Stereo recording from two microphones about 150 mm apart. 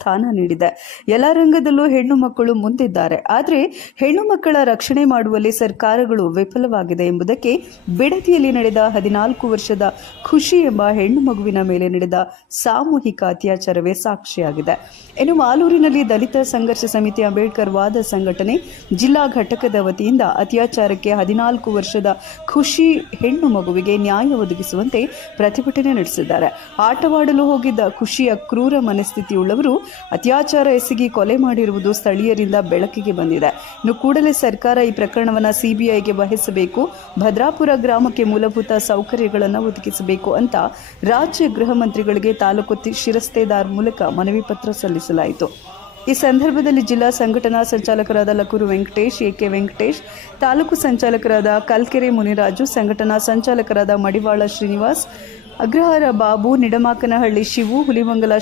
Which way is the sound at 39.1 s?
55° left (ahead or behind).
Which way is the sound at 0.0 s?
45° left (ahead or behind).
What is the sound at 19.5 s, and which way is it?
A woman's voice, 50° left (ahead or behind).